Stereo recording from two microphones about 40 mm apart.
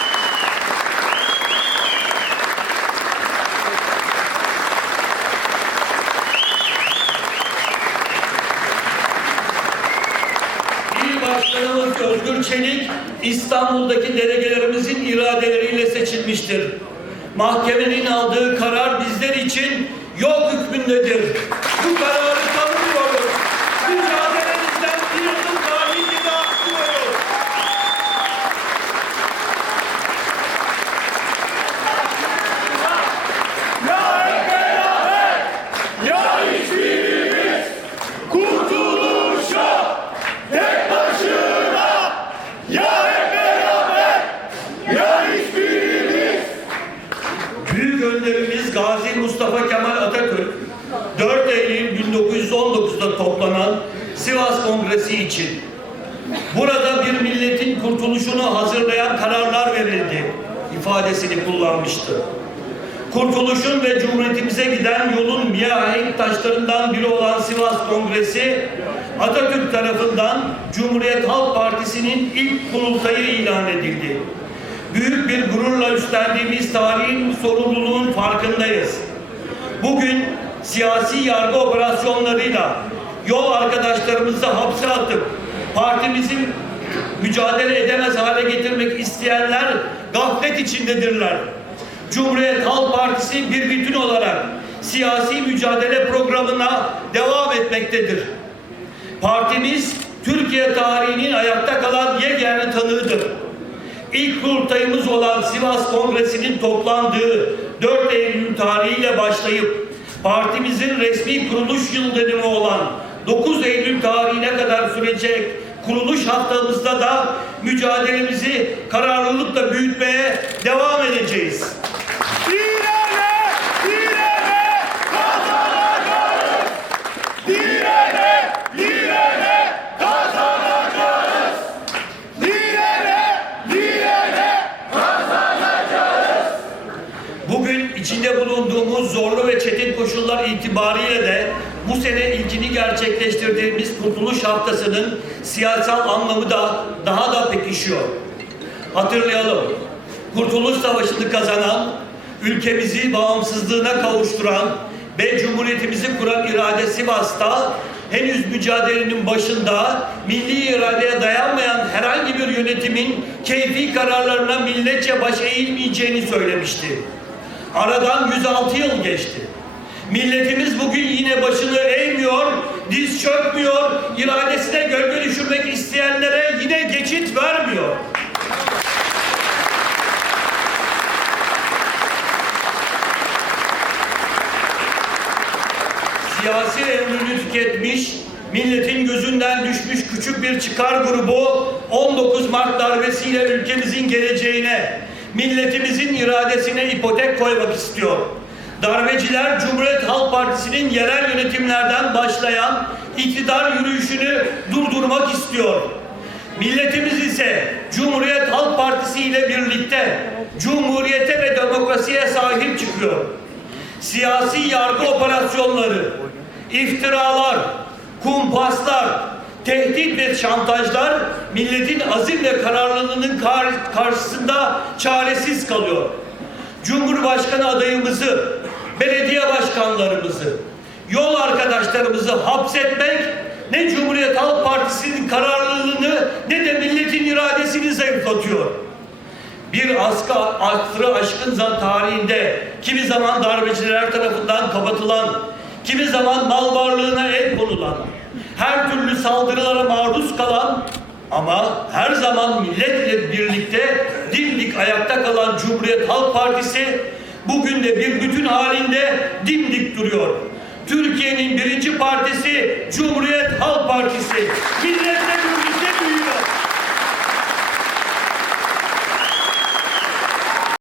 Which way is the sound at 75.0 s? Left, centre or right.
Centre.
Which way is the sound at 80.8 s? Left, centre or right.
Centre.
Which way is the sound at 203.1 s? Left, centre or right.
Centre.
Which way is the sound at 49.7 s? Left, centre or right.
Centre.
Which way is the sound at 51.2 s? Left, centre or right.
Centre.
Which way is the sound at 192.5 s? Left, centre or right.
Centre.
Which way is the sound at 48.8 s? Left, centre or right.
Centre.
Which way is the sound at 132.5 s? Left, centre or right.
Right.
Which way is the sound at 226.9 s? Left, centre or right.
Centre.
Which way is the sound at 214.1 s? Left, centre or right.
Centre.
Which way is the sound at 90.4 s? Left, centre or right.
Centre.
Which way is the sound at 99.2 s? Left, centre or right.
Centre.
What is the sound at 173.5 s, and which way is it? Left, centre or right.
A man's voice, centre.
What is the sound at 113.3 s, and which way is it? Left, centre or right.
A man's voice, centre.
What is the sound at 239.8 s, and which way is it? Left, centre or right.
A man's voice, centre.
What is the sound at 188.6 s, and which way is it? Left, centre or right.
A man's voice, centre.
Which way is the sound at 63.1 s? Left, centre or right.
Centre.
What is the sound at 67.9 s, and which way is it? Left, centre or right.
Speech, centre.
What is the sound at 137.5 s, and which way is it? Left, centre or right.
A man's voice, centre.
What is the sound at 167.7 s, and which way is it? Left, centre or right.
A man's voice, centre.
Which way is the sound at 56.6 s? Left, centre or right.
Centre.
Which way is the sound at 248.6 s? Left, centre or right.
Centre.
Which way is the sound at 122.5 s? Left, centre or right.
Right.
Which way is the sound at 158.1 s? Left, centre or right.
Centre.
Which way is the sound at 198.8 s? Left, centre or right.
Centre.